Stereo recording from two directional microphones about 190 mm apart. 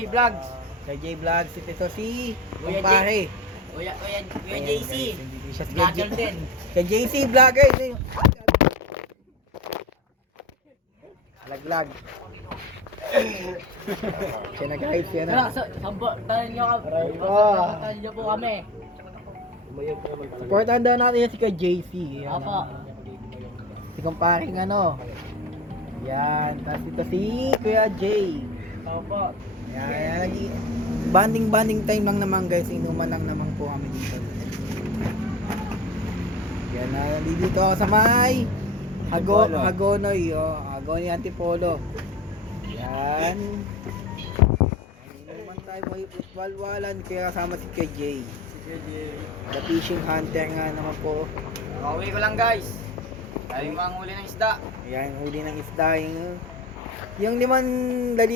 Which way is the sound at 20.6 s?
25° right (ahead or behind).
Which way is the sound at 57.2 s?
35° right (ahead or behind).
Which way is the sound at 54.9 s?
45° right (ahead or behind).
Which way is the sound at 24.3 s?
50° right (ahead or behind).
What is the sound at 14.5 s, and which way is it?
Speech, 50° right (ahead or behind).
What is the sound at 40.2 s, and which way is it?
Speech, 45° right (ahead or behind).